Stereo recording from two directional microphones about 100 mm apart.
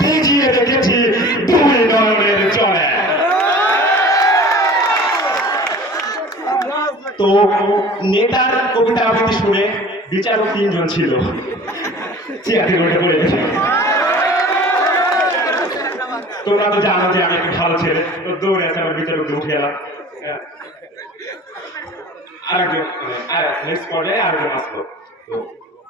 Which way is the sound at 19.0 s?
40° left (ahead or behind).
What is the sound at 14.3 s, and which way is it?
Crowd, 35° left (ahead or behind).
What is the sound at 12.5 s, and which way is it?
Speech, 35° left (ahead or behind).